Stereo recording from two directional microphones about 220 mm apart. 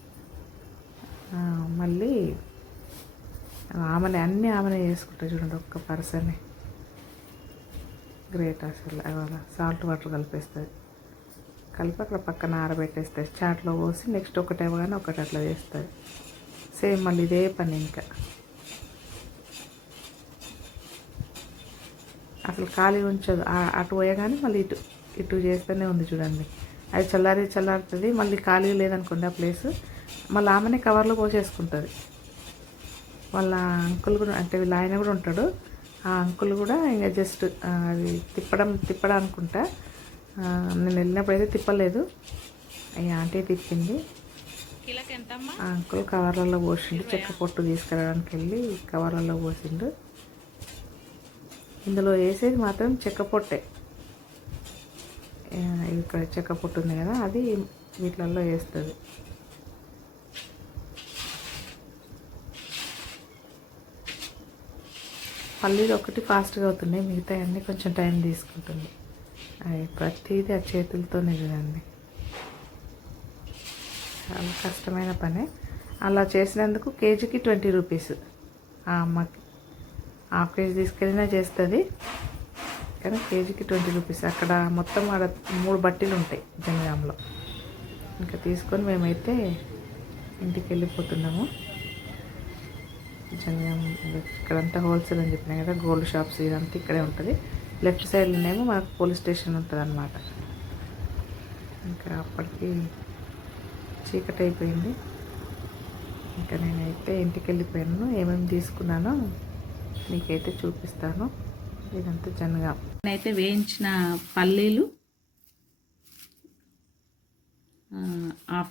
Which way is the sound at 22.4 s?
15° left (ahead or behind).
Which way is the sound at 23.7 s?
15° left (ahead or behind).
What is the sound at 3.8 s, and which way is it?
Speech, 15° left (ahead or behind).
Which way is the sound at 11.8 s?
15° left (ahead or behind).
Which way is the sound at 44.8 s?
10° left (ahead or behind).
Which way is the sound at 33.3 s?
15° left (ahead or behind).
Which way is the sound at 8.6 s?
15° left (ahead or behind).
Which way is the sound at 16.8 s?
10° left (ahead or behind).